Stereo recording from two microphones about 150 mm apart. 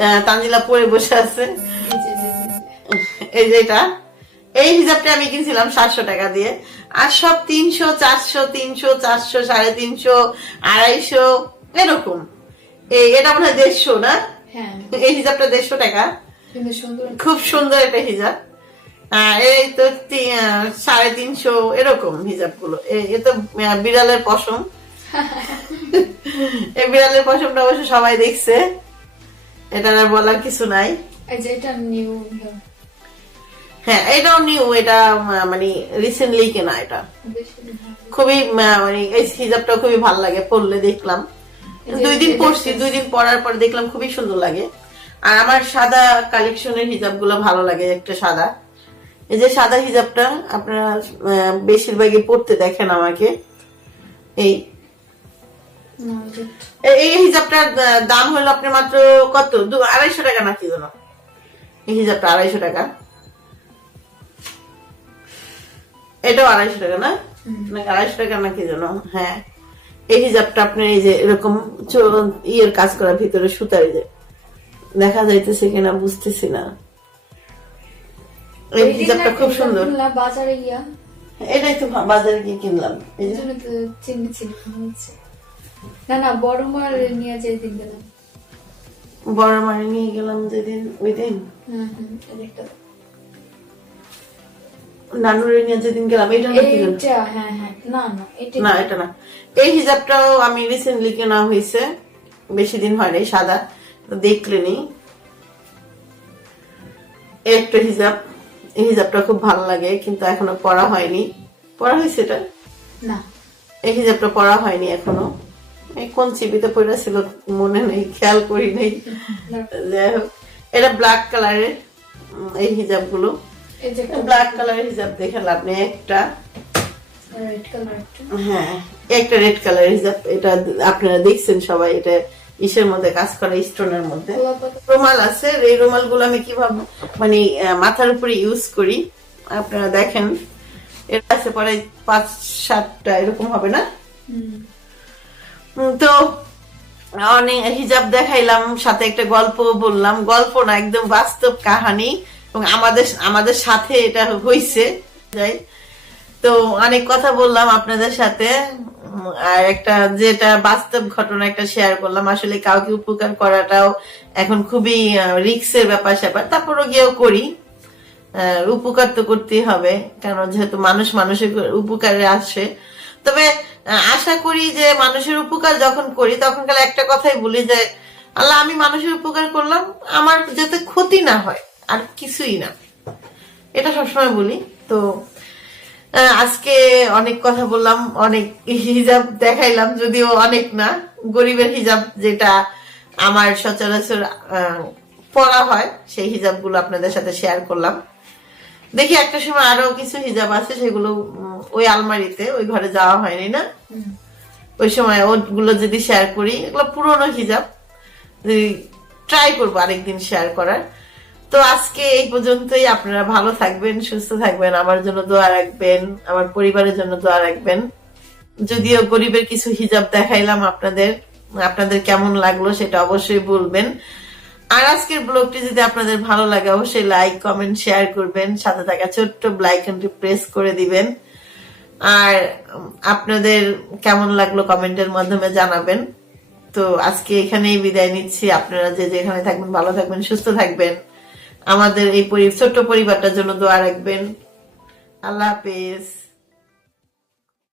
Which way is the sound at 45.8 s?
5° right (ahead or behind).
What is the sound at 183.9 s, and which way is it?
A woman's voice, 10° right (ahead or behind).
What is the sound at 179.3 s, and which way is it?
A woman's voice, 5° right (ahead or behind).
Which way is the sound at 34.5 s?
10° right (ahead or behind).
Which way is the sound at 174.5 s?
5° right (ahead or behind).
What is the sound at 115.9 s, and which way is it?
A woman's voice, 20° right (ahead or behind).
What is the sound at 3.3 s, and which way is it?
A woman's voice, 5° right (ahead or behind).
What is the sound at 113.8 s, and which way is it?
A woman's voice, 20° right (ahead or behind).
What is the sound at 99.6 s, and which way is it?
A woman's voice, 15° right (ahead or behind).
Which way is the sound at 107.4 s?
10° right (ahead or behind).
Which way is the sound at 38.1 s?
10° right (ahead or behind).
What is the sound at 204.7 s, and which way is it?
Speech, 5° right (ahead or behind).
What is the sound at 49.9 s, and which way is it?
Speech, 15° right (ahead or behind).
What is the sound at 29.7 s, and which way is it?
Speech, 20° right (ahead or behind).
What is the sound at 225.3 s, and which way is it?
A man's voice, 5° right (ahead or behind).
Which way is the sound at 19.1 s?
15° right (ahead or behind).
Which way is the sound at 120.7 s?
15° right (ahead or behind).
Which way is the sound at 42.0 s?
5° right (ahead or behind).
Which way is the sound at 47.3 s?
10° right (ahead or behind).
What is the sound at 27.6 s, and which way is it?
Speech, 15° right (ahead or behind).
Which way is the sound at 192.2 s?
5° right (ahead or behind).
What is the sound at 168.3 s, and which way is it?
A woman's voice, 5° right (ahead or behind).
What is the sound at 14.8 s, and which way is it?
A woman's voice, 15° right (ahead or behind).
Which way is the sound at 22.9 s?
10° right (ahead or behind).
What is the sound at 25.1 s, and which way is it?
A woman's voice, 65° left (ahead or behind).